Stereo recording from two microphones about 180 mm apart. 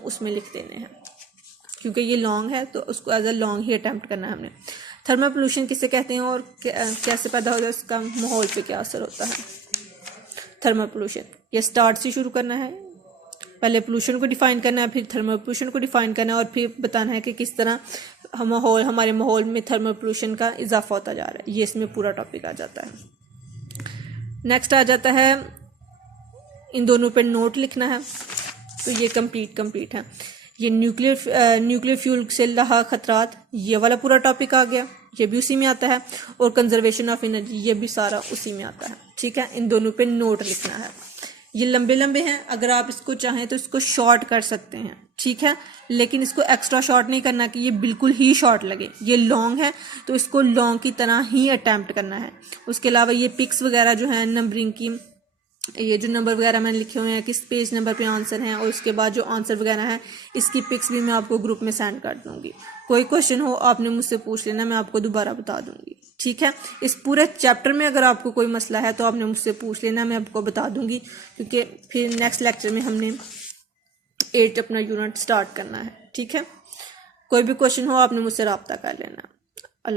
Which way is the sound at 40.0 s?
15° right (ahead or behind).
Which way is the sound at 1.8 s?
25° right (ahead or behind).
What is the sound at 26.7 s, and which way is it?
Speech, 25° right (ahead or behind).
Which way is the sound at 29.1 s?
30° right (ahead or behind).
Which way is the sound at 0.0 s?
20° right (ahead or behind).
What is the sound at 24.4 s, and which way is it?
Speech, 25° right (ahead or behind).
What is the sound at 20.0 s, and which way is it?
Speech, 20° right (ahead or behind).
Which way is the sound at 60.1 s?
20° right (ahead or behind).